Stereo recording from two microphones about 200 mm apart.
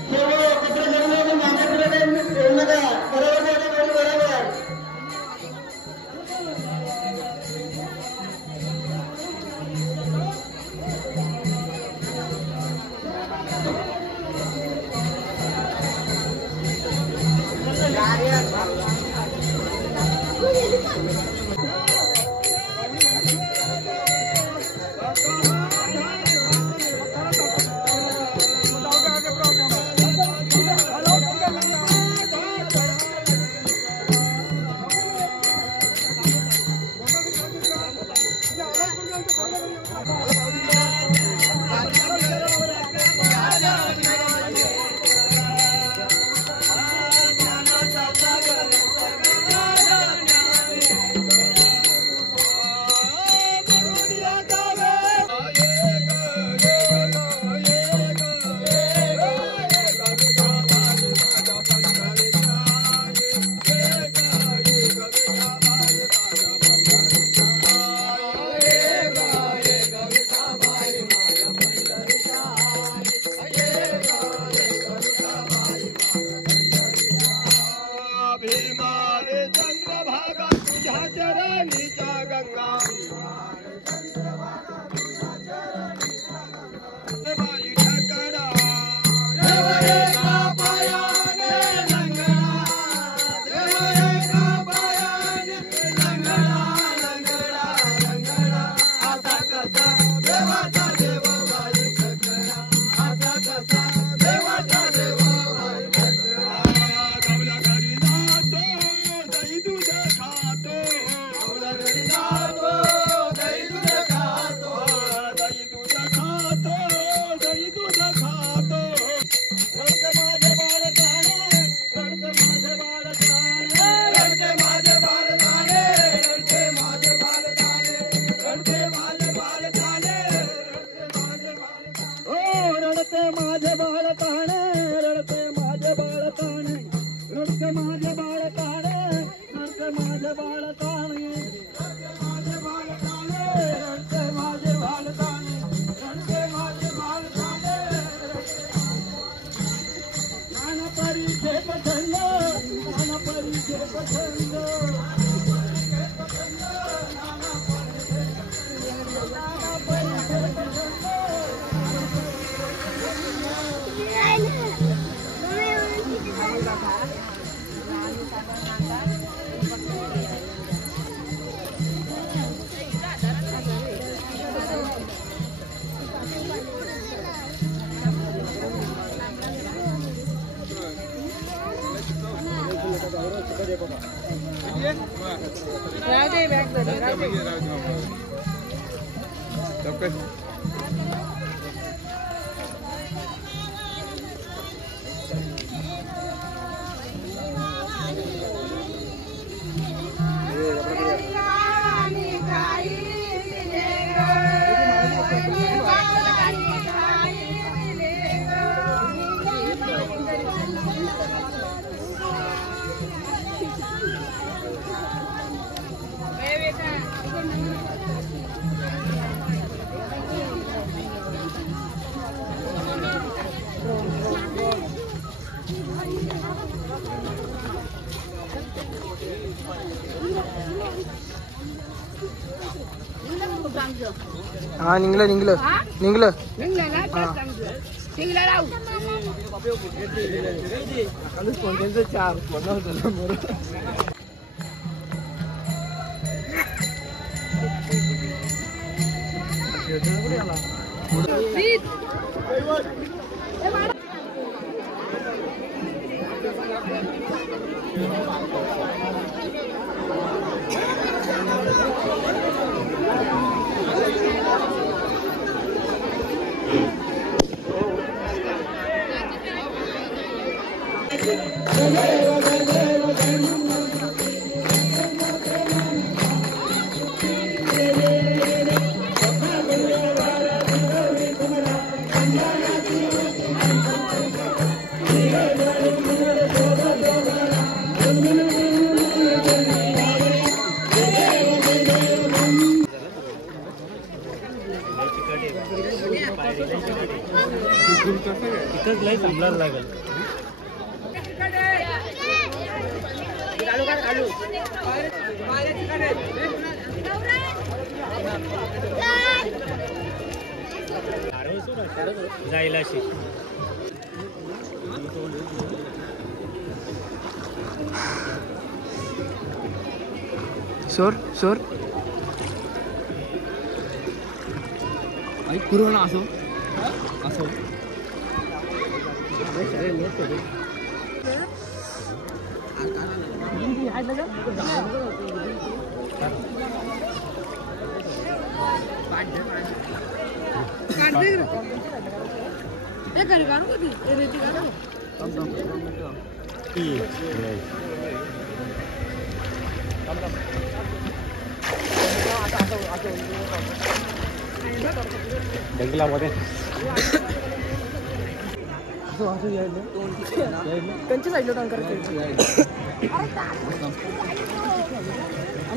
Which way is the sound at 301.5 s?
Centre (ahead or behind).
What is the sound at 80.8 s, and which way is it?
Bicycle bell, 45° right (ahead or behind).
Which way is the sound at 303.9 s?
Centre (ahead or behind).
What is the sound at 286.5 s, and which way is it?
Music, 50° right (ahead or behind).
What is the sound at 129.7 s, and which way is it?
Music, 50° right (ahead or behind).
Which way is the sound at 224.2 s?
50° right (ahead or behind).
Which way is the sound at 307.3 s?
Centre (ahead or behind).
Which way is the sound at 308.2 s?
Centre (ahead or behind).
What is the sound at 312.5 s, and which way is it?
Speech, 40° left (ahead or behind).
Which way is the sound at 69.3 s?
50° right (ahead or behind).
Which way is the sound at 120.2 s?
25° right (ahead or behind).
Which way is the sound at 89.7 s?
10° right (ahead or behind).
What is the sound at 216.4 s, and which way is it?
Vehicle, 55° right (ahead or behind).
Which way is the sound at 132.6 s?
40° right (ahead or behind).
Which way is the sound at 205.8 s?
50° right (ahead or behind).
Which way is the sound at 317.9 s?
10° right (ahead or behind).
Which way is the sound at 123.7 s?
50° right (ahead or behind).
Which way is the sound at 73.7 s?
30° right (ahead or behind).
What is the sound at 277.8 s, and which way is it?
Music, 50° right (ahead or behind).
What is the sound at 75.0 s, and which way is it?
Bell, 20° right (ahead or behind).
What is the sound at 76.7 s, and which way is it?
Music, 40° right (ahead or behind).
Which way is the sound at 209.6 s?
50° right (ahead or behind).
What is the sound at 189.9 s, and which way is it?
Speech, 50° right (ahead or behind).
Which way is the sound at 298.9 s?
50° right (ahead or behind).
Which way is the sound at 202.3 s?
50° right (ahead or behind).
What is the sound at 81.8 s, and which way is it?
Music, 50° right (ahead or behind).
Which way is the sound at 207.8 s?
55° right (ahead or behind).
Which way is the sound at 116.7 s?
30° right (ahead or behind).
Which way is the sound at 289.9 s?
45° right (ahead or behind).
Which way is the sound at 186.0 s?
50° right (ahead or behind).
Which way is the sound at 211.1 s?
35° right (ahead or behind).